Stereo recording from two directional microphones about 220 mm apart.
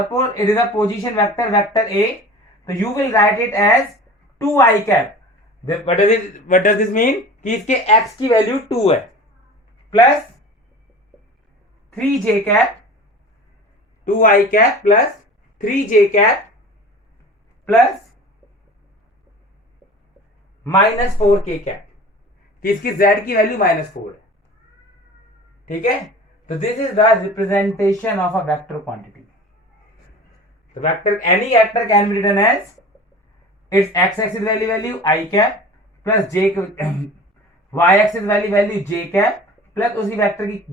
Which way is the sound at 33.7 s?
15° left (ahead or behind).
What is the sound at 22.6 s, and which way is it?
Speech, 40° left (ahead or behind).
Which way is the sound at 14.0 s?
40° left (ahead or behind).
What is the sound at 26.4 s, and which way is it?
Speech, 30° left (ahead or behind).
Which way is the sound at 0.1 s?
15° left (ahead or behind).